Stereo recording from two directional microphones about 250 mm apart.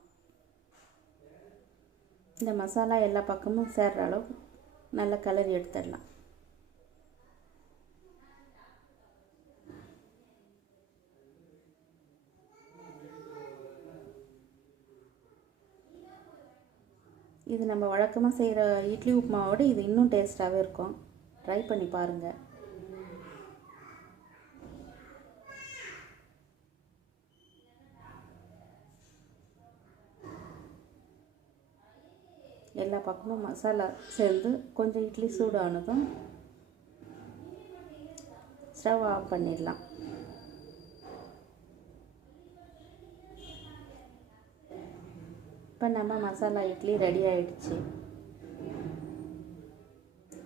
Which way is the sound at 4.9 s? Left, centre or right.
Centre.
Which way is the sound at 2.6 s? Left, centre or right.
Centre.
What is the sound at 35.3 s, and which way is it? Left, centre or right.
A woman's voice, right.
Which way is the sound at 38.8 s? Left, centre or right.
Centre.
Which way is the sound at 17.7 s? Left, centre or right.
Centre.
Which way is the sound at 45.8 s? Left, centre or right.
Centre.